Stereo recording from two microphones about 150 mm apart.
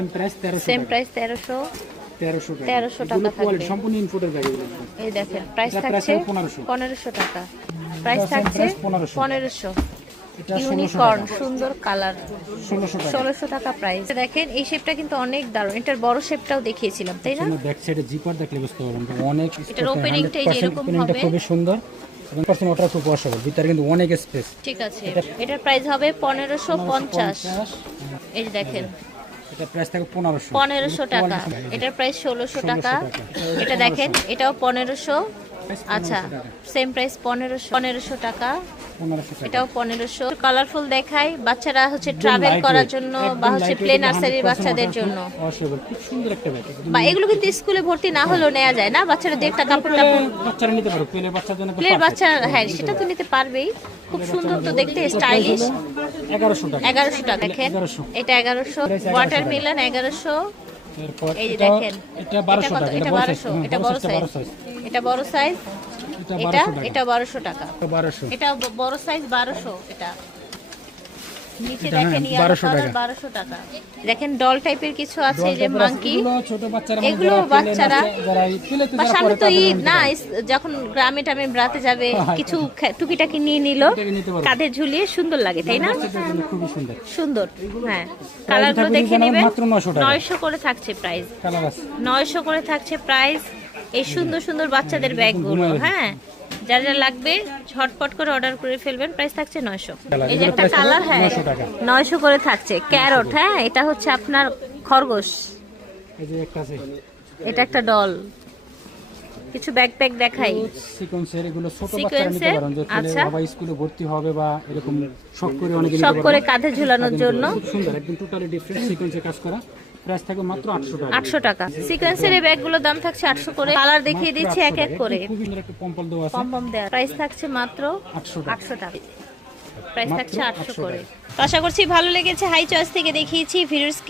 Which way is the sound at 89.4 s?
40° left (ahead or behind).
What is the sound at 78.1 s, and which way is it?
Speech, 35° left (ahead or behind).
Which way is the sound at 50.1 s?
40° left (ahead or behind).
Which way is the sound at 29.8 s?
90° right.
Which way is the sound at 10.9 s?
10° right (ahead or behind).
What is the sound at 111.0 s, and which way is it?
Speech, 40° left (ahead or behind).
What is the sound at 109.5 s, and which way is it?
A woman's voice, 15° right (ahead or behind).